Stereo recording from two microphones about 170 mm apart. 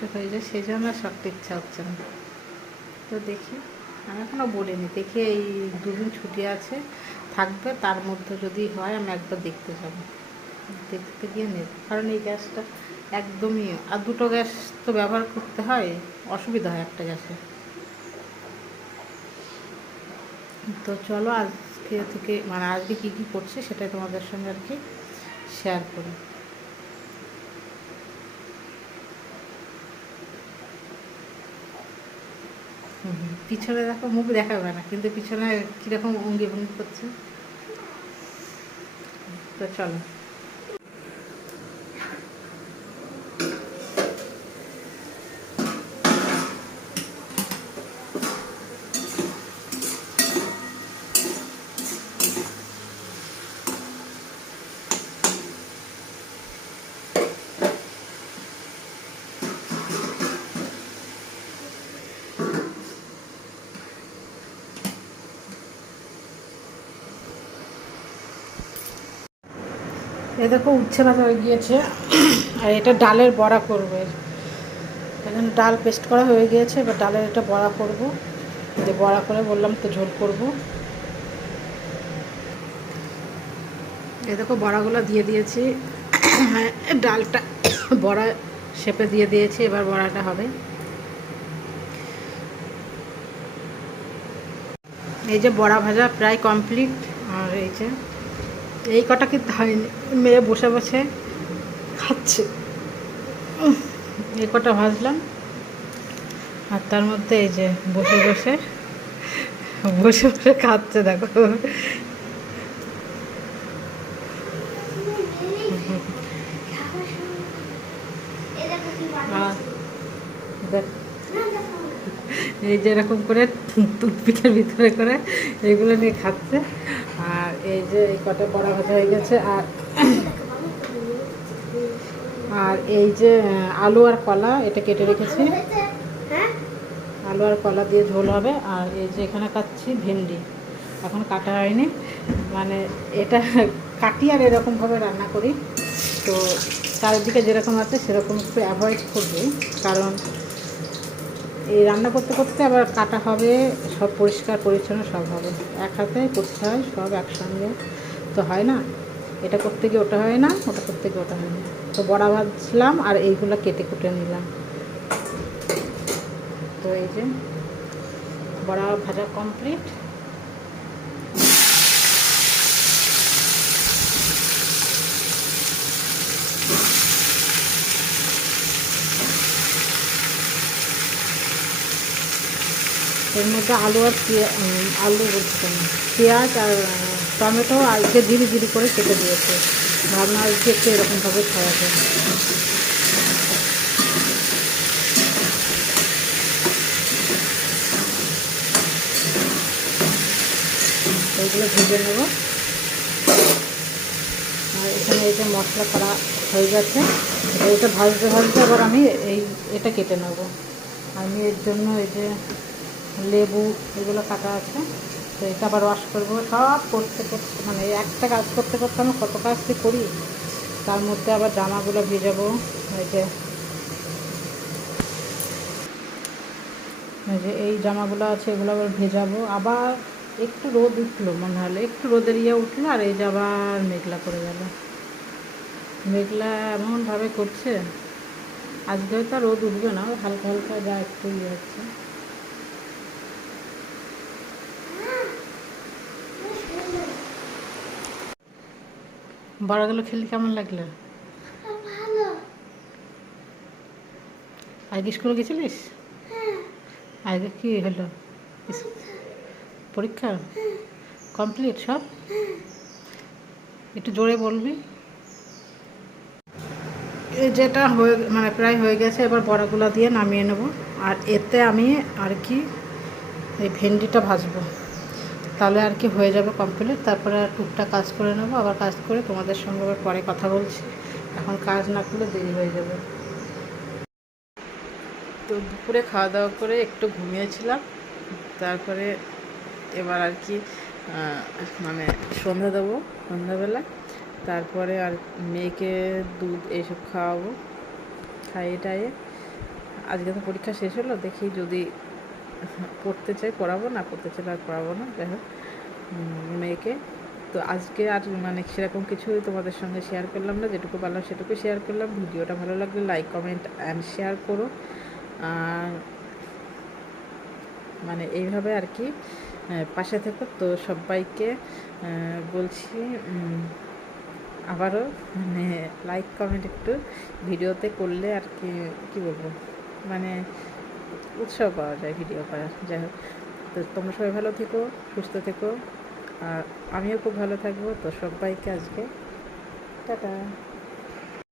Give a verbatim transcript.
হয়ে যায়, সেই জন্য সবটা ইচ্ছা হচ্ছে না। তো দেখি, আমি এখনও বলিনি, দেখি এই দুদিন ছুটি আছে থাকবে, তার মধ্যে যদি হয় আমি একবার দেখতে যাব, দেখতে গিয়ে নেব। কারণ এই গ্যাসটা একদমই, আর দুটো গ্যাস তো ব্যবহার করতে হয়, অসুবিধা হয় একটা গ্যাসে। তো চলো আজকে থেকে মানে আজকে কী কী করছি সেটাই তোমাদের সঙ্গে আর কি শেয়ার করি। পিছনে দেখো, মুখ দেখাবে না কিন্তু পিছনে কীরকম অঙ্গি ভঙ্গি করছে। তো চলো, এ দেখো উচ্ছে ভাজা হয়ে গিয়েছে, আর এটা ডালের বড়া করবে। এখানে ডাল পেস্ট করা হয়ে গিয়েছে, এবার ডালের এটা বড়া করব। যে বড়া করে বললাম তো ঝোল করব। এ দেখো বড়াগুলো দিয়ে দিয়েছি, ডালটা বড়া শেপে দিয়ে দিয়েছি, এবার বড়াটা হবে। এই যে বড়া ভাজা প্রায় কমপ্লিট। আর এই যে এই কটা কিন্তু হয়নি, মেয়ে বসে বসে খাচ্ছে। এই কটা ভাজলাম, আর তার মধ্যে এই যে বসে বসে বসে বসে খাচ্ছে দেখো। এই যে এরকম করে টুথপিকের ভিতরে করে এগুলো নিয়ে খাচ্ছে। আর এই যে এই কটা বড়া ভাজা হয়ে গেছে, আর আর এই যে আলু আর কলা এটা কেটে রেখেছি, আলু আর কলা দিয়ে ঝোল হবে। আর এই যে এখানে কাটছি ভেন্ডি, এখন কাটা হয়নি, মানে এটা কাটি আর এরকমভাবে রান্না করি। তো চারিদিকে যেরকম আছে সেরকম একটু অ্যাভয়েড করবে, কারণ এই রান্না করতে করতে আবার কাটা হবে, সব পরিষ্কার পরিচ্ছন্ন সব হবে, এক হাতে করতে হয় সব একসঙ্গে, তো হয় না, এটা করতে গিয়ে ওটা হয় না, ওটা করতে গিয়ে ওটা হয় না। তো বড়া ভাজলাম আর এইগুলো কেটে কুটে নিলাম। তো এই যে বড়া ভাজা কমপ্লিট। এর মধ্যে আলু আর আলু বলছি পেঁয়াজ আর টমেটো আজকে ধীরে ধীরে করে কেটে দিয়েছে, ভাবনা আজকে একটু এরকমভাবে খাওয়া যায়। এইগুলো ভেজে নেব। আর এখানে এই যে মশলা করা হয়ে গেছে, এটা ভাজতে ভাজতে আবার আমি এই এটা কেটে নেব। আমি এর জন্য এই যে লেবু এগুলো কাটা আছে, তো এটা আবার ওয়াশ করবো। সব করতে করতে মানে একটা কাজ করতে করতে আমি কত কাজ কি করি, তার মধ্যে আবার জামাগুলো ভেজাবো। এই যে এই যে এই জামাগুলো আছে এগুলো আবার ভেজাবো। আবার একটু রোদ উঠলো মনে হলো, একটু রোদের ইয়ে উঠলো, আর এই যে আবার মেঘলা করে গেল। মেঘলা এমনভাবে করছে, আজকে হয়তো রোদ উঠবে না, হালকা হালকা যা একটু ইয়ে হচ্ছে। বড়গুলো খেলতে কেমন লাগলো? আজকে স্কুলে গেছিলিস? আজকে কি হলো? পরীক্ষা কমপ্লিট সব? একটু জোরে বলবি। এই যেটা হয়ে মানে প্রায় হয়ে গেছে, এবার বড়াগুলো দিয়ে নামিয়ে নেব। আর এতে আমি আর কি এই ভেন্ডিটা ভাজবো, তাহলে আর কি হয়ে যাবে কমপ্লিট। তারপরে আর টুকটাক কাজ করে নেবো, আবার কাজ করে তোমাদের সঙ্গে আবার পরে কথা বলছি। এখন কাজ না করলে দেরি হয়ে যাবে। তো দুপুরে খাওয়া দাওয়া করে একটু ঘুমিয়েছিলাম, তারপরে এবার আর কি মানে সন্ধ্যা দেবো সন্ধ্যাবেলা, তারপরে আর মেয়েকে দুধ এইসব খাওয়াবো, খাইয়ে টাইয়ে। আজকে তো পরীক্ষা শেষ হলো, দেখি যদি পড়তে চাই পড়াবো, না পড়তে চাইলে আর পড়াবো না, যাই হোক মেয়েকে। তো আজকে আর মানে সেরকম কিছু তোমাদের সঙ্গে শেয়ার করলাম না, যেটুকু পারলাম সেটুকু শেয়ার করলাম। ভিডিওটা ভালো লাগলে লাইক কমেন্ট অ্যান্ড শেয়ার করো। আর মানে এইভাবে আর কি পাশে থেকো। তো সবাইকে বলছি আবারও মানে লাইক কমেন্ট একটু ভিডিওতে করলে আর কি কী বলবো মানে উৎসাহ পাওয়া যায় ভিডিও করার। যাই হোক, তো তোমরা সবাই ভালো থেকো, সুস্থ থেকো, আর আমিও খুব ভালো থাকবো। তো সবাইকে আজকে টাটা।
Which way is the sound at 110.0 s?
5° right (ahead or behind).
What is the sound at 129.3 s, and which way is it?
Speech, 5° right (ahead or behind).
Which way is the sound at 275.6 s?
5° left (ahead or behind).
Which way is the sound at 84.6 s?
10° right (ahead or behind).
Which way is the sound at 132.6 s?
15° right (ahead or behind).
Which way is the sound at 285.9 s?
10° left (ahead or behind).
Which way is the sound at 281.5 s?
15° left (ahead or behind).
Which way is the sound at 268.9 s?
20° left (ahead or behind).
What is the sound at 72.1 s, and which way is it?
Speech, centre (ahead or behind).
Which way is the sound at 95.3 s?
5° right (ahead or behind).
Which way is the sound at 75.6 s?
Centre (ahead or behind).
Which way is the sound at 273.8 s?
10° left (ahead or behind).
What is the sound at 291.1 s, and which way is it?
Speech, 15° left (ahead or behind).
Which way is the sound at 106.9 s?
Centre (ahead or behind).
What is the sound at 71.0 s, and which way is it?
Speech, 15° right (ahead or behind).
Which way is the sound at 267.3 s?
Centre (ahead or behind).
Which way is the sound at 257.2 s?
10° left (ahead or behind).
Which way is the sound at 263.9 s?
10° left (ahead or behind).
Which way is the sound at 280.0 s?
Centre (ahead or behind).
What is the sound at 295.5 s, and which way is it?
A woman's voice, centre (ahead or behind).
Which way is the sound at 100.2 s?
15° left (ahead or behind).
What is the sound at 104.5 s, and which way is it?
Speech, centre (ahead or behind).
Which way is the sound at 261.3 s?
10° left (ahead or behind).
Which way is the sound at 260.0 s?
10° left (ahead or behind).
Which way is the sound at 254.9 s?
10° left (ahead or behind).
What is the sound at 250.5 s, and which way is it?
Speech, 10° left (ahead or behind).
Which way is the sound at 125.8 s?
10° right (ahead or behind).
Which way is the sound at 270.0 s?
10° left (ahead or behind).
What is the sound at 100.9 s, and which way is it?
Speech, centre (ahead or behind).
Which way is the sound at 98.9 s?
Centre (ahead or behind).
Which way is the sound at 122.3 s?
Centre (ahead or behind).